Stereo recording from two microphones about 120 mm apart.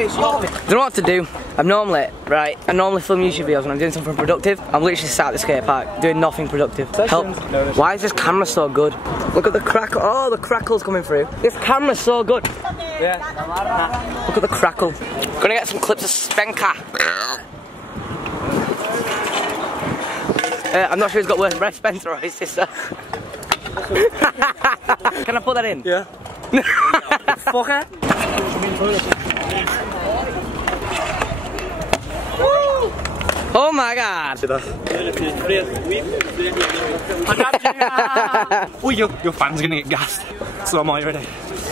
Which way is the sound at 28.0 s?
Centre (ahead or behind).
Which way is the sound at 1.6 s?
15° left (ahead or behind).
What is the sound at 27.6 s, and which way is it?
Speech, 15° left (ahead or behind).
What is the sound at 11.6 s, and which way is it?
Speech, 10° left (ahead or behind).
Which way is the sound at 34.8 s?
10° right (ahead or behind).